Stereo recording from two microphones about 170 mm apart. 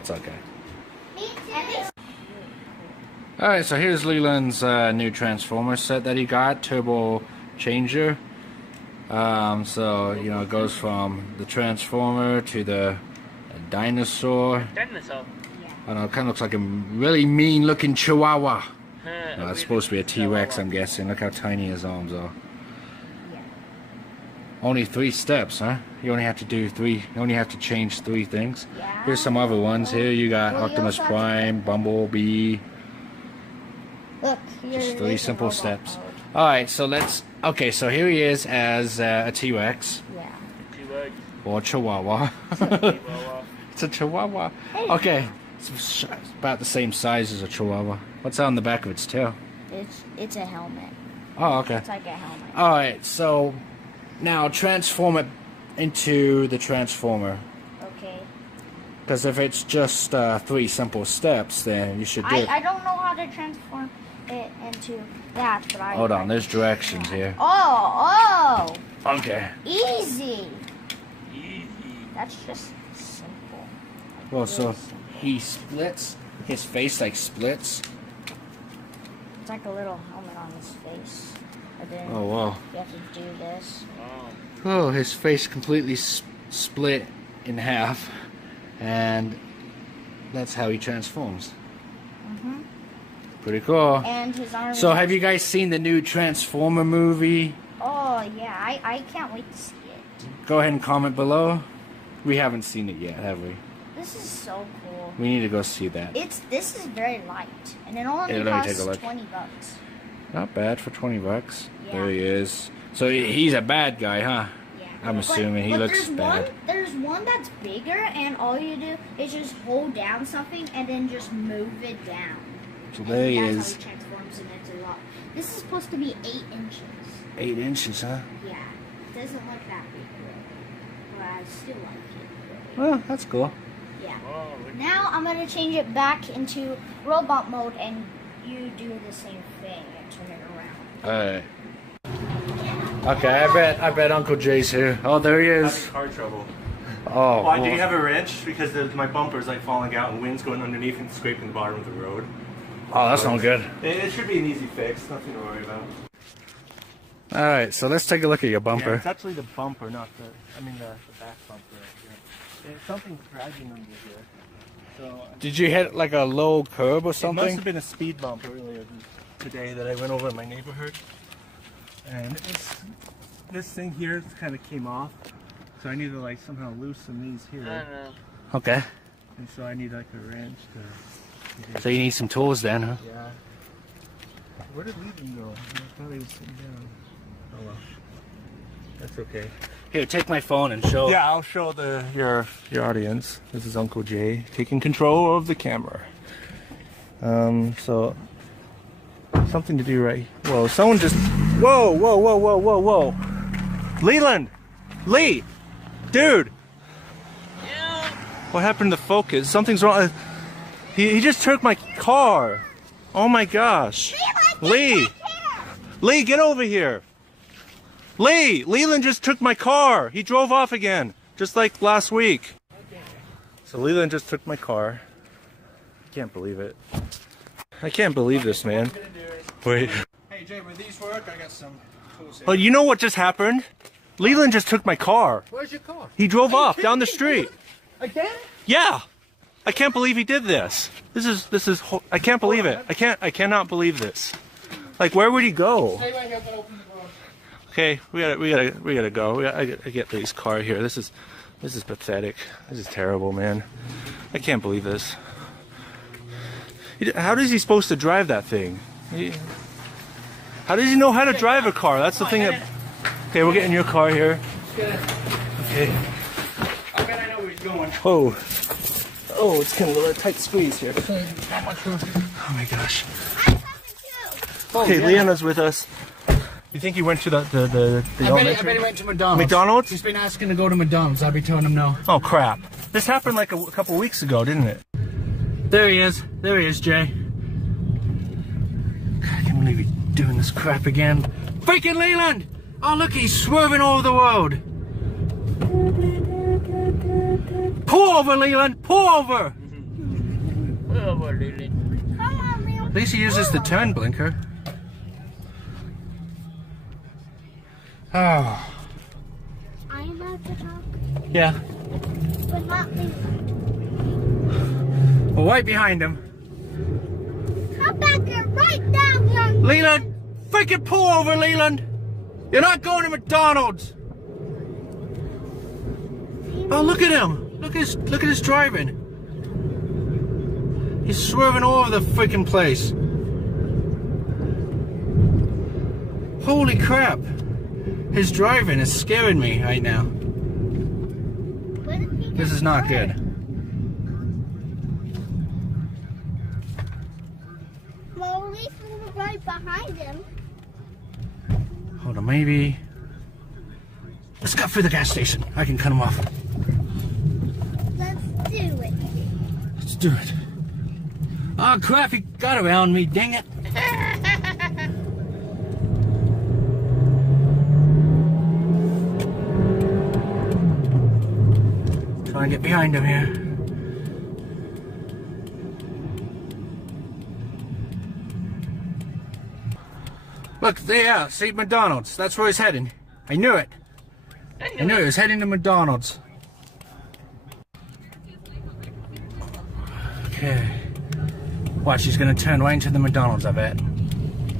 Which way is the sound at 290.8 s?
15° right (ahead or behind).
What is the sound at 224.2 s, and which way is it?
Speech, 10° left (ahead or behind).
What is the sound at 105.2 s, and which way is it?
A woman's voice, 15° left (ahead or behind).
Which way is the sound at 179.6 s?
10° left (ahead or behind).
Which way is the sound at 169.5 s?
Centre (ahead or behind).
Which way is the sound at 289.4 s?
15° right (ahead or behind).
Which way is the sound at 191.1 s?
45° left (ahead or behind).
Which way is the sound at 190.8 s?
20° right (ahead or behind).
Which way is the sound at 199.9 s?
5° left (ahead or behind).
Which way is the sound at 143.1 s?
5° right (ahead or behind).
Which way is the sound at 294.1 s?
10° right (ahead or behind).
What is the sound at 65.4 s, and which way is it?
Speech, 5° left (ahead or behind).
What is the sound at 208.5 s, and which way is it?
Speech, centre (ahead or behind).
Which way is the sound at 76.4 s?
40° left (ahead or behind).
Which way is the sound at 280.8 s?
55° right (ahead or behind).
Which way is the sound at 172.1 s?
5° right (ahead or behind).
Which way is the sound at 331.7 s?
Centre (ahead or behind).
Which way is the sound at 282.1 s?
Centre (ahead or behind).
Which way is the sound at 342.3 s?
10° right (ahead or behind).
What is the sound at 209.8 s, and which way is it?
Speech, 10° right (ahead or behind).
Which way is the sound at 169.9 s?
15° left (ahead or behind).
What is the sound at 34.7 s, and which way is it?
Speech, 5° left (ahead or behind).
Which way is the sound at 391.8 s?
15° right (ahead or behind).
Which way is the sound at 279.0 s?
20° right (ahead or behind).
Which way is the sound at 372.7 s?
15° right (ahead or behind).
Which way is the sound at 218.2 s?
5° right (ahead or behind).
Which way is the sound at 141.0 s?
5° left (ahead or behind).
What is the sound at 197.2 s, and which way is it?
Speech, 5° left (ahead or behind).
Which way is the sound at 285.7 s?
15° right (ahead or behind).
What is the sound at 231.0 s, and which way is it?
Speech, 10° left (ahead or behind).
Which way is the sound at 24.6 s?
5° left (ahead or behind).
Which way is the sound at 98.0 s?
Centre (ahead or behind).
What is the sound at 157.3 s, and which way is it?
Speech, 10° right (ahead or behind).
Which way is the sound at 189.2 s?
Centre (ahead or behind).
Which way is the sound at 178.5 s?
20° right (ahead or behind).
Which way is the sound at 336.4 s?
Centre (ahead or behind).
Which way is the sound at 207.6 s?
Centre (ahead or behind).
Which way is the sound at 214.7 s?
5° right (ahead or behind).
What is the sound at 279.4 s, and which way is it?
Speech, 10° right (ahead or behind).